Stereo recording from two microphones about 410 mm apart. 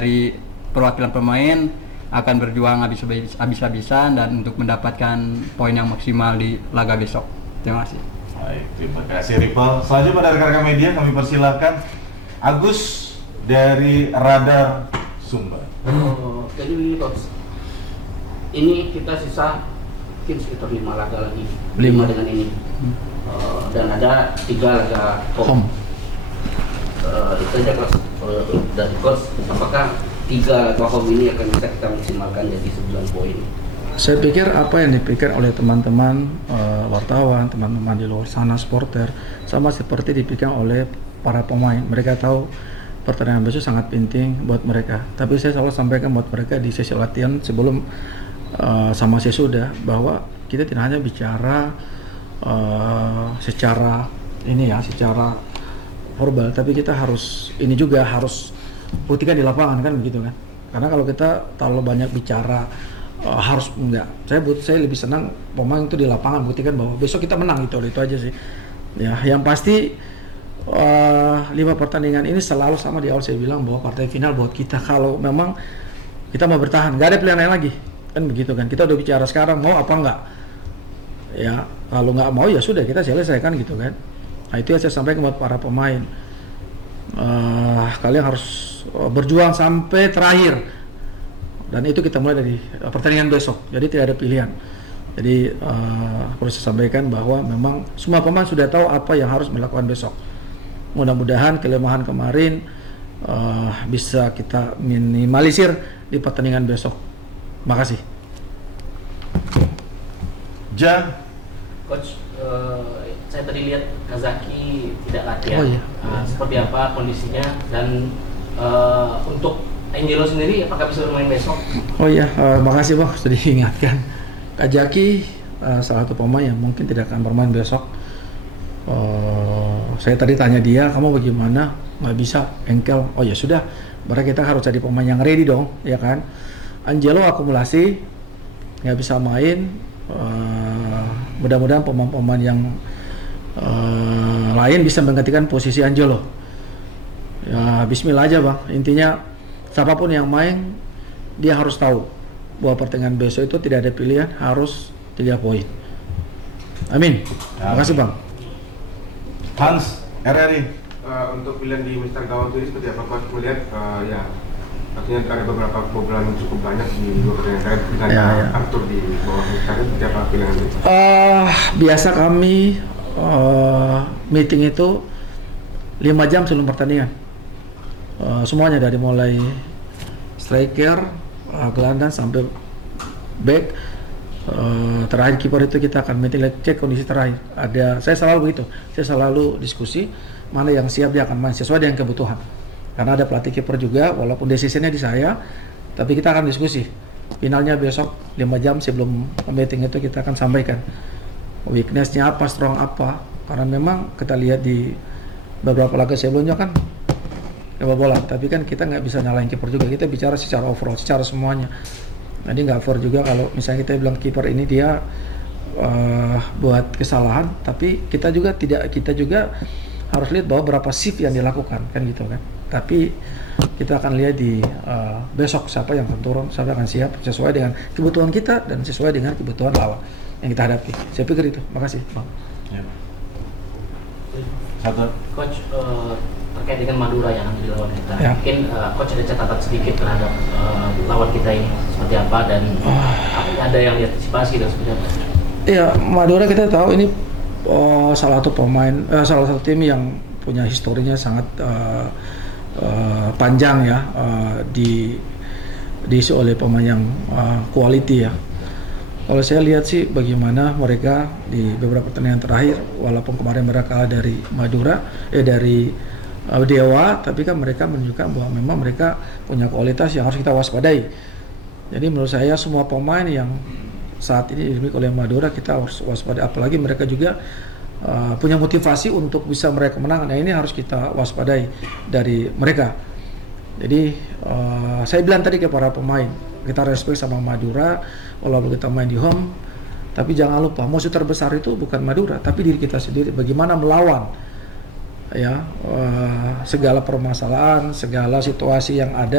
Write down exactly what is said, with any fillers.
Dari perwakilan pemain akan berjuang habis-habisan dan untuk mendapatkan poin yang maksimal di laga besok. Terima kasih. Baik, terima kasih Ripple. Selanjutnya dari rekan media kami persilahkan Agus dari Radar Sumber. Oh, jadi ini Coach, ini kita sisa mungkin sekitar lima laga lagi, lima dengan ini, uh, dan ada tiga laga home. Uh, itu saja Coach, uh, dari Coach, apakah tiga laga home ini akan bisa kita maksimalkan jadi sembilan poin? Saya pikir apa yang dipikir oleh teman-teman uh, wartawan, teman-teman di luar sana, supporter, sama seperti dipikir oleh para pemain. Mereka tahu pertandingan besok sangat penting buat mereka. Tapi saya selalu sampaikan buat mereka di sesi latihan sebelum uh, sama sesudah bahwa kita tidak hanya bicara uh, secara ini ya, secara verbal, tapi kita harus ini juga harus buktikan di lapangan kan begitu kan. Karena kalau kita terlalu banyak bicara Uh, harus enggak, saya but saya lebih senang pemain itu di lapangan buktikan bahwa besok kita menang, itu itu aja sih. Ya, yang pasti uh, lima pertandingan ini selalu sama di awal saya bilang bahwa partai final buat kita kalau memang kita mau bertahan, nggak ada pilihan lain lagi kan begitu kan. Kita udah bicara sekarang mau apa enggak, ya kalau nggak mau ya sudah kita selesaikan gitu kan. Nah itu yang saya sampaikan buat para pemain, uh, kalian harus uh, berjuang sampai terakhir. Dan itu kita mulai dari pertandingan besok, jadi tidak ada pilihan. Jadi uh, perlu saya sampaikan bahwa memang semua pemain sudah tahu apa yang harus melakukan besok. Mudah-mudahan kelemahan kemarin uh, bisa kita minimalisir di pertandingan besok. Makasih. Ja, Coach, uh, saya tadi lihat Kazaki tidak latihan. Oh, iya. uh, seperti apa kondisinya dan uh, untuk Angelo sendiri apakah bisa bermain besok? Oh iya, uh, makasih Bang sudah diingatkan. Kazaki uh, salah satu pemain yang mungkin tidak akan bermain besok. Uh, saya tadi tanya dia, kamu bagaimana? Nggak bisa, engkel. Oh ya sudah, berarti kita harus cari pemain yang ready dong, ya kan? Angelo akumulasi, nggak bisa main. Uh, mudah-mudahan pemain-pemain yang uh, lain bisa menggantikan posisi Angelo. Ya Bismillah aja Bang, intinya siapapun yang main, dia harus tahu bahwa pertandingan besok itu tidak ada pilihan, harus tiga poin. Amin. Terima kasih Bang. Hans, R R I. Uh, untuk pilihan di Mister Gawang ini seperti apa Coach melihat? Uh, ya, artinya ada beberapa kebobolan cukup banyak di dua pertandingan terakhir dengan ya, ya. Arthur di bawah Mister, seperti apa pilihan itu? Uh, biasa kami uh, meeting itu lima jam sebelum pertandingan. Uh, semuanya dari mulai striker, uh, gelandang sampai back, uh, terakhir kiper itu kita akan meeting, cek kondisi terakhir. Ada, saya selalu begitu, saya selalu diskusi mana yang siap dia akan main sesuai dengan kebutuhan. Karena ada pelatih kiper juga, walaupun decisionnya di saya, tapi kita akan diskusi. Finalnya besok lima jam sebelum meeting itu kita akan sampaikan weaknessnya apa, strong apa. Karena memang kita lihat di beberapa laga sebelumnya kan kebobolan, tapi kan kita nggak bisa nyalain kiper juga, kita bicara secara overall, secara semuanya. Jadi nggak fair juga kalau misalnya kita bilang kiper ini dia uh, buat kesalahan, tapi kita juga tidak, kita juga harus lihat bahwa berapa shift yang dilakukan kan gitu kan. Tapi kita akan lihat di uh, besok siapa yang akan turun, siapa yang akan siap sesuai dengan kebutuhan kita dan sesuai dengan kebutuhan lawan yang kita hadapi. Saya pikir itu. Makasih Bang. Ya. Satu. Coach, uh, terkait dengan Madura yang di lawan kita, ya. Mungkin uh, Coach ada catatan sedikit terhadap uh, lawan kita ini seperti apa dan oh. ada yang diantisipasi dan seperti apa? Iya, Madura kita tahu ini oh, salah satu pemain, uh, salah satu tim yang punya historinya sangat uh, uh, panjang ya, uh, di diisi oleh pemain yang uh, quality ya. Kalau saya lihat sih bagaimana mereka di beberapa pertandingan terakhir, walaupun kemarin mereka kalah dari Madura, eh dari Dewa, tapi kan mereka menunjukkan bahwa memang mereka punya kualitas yang harus kita waspadai. Jadi menurut saya semua pemain yang saat ini dimiliki oleh Madura kita harus waspadai, apalagi mereka juga uh, punya motivasi untuk bisa meraih kemenangan. Nah ini harus kita waspadai dari mereka. Jadi uh, saya bilang tadi ke para pemain, kita respect sama Madura walaupun kita main di home, tapi jangan lupa musuh terbesar itu bukan Madura tapi diri kita sendiri. Bagaimana melawan ya uh, segala permasalahan, segala situasi yang ada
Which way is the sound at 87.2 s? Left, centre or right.
Right.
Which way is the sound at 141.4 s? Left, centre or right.
Right.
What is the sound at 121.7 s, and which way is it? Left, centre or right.
Speech, right.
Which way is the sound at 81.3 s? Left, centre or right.
Right.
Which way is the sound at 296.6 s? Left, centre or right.
Right.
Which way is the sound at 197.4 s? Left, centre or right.
Right.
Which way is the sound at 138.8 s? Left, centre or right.
Right.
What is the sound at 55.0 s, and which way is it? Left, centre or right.
Speech, right.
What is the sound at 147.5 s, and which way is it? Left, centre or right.
Speech, right.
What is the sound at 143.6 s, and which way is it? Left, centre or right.
Speech, right.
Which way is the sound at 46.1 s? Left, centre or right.
Right.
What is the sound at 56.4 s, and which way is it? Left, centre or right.
Speech, right.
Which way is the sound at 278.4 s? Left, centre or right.
Right.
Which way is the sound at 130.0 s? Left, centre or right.
Right.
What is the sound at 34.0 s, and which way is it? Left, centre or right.
A man's voice, right.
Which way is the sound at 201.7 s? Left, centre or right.
Right.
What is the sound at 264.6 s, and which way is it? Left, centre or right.
Speech, right.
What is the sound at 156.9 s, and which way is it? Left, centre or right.
Speech, right.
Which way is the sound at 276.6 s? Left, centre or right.
Right.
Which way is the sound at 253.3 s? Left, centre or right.
Right.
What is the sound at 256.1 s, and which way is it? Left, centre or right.
Speech, right.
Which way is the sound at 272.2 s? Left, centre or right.
Right.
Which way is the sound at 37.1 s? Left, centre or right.
Right.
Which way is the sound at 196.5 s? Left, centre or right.
Centre.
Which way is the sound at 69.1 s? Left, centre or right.
Right.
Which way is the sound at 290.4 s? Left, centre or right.
Right.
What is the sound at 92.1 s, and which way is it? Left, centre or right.
Speech, right.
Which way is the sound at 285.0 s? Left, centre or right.
Right.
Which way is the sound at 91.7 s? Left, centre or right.
Right.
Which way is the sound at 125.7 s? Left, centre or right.
Right.